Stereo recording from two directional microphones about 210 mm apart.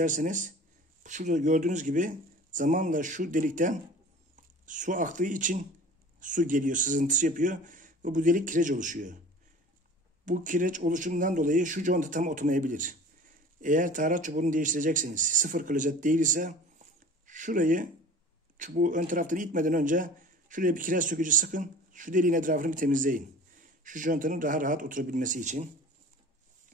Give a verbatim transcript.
derseniz şurada gördüğünüz gibi zamanla şu delikten su aktığı için su geliyor, sızıntısı yapıyor ve bu delik kireç oluşuyor. Bu kireç oluşumundan dolayı şu conta tam oturmayabilir. Eğer tahrat çubuğunu değiştirecekseniz, sıfır klozet değilse şurayı çubuğu ön taraftan itmeden önce şuraya bir kireç sökücü sıkın. Şu deliğin etrafını bir temizleyin. Şu contanın daha rahat oturabilmesi için.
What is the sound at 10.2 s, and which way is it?
Speech, 40° right (ahead or behind).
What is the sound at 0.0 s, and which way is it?
Speech, 35° right (ahead or behind).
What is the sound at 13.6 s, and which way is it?
Speech, 40° right (ahead or behind).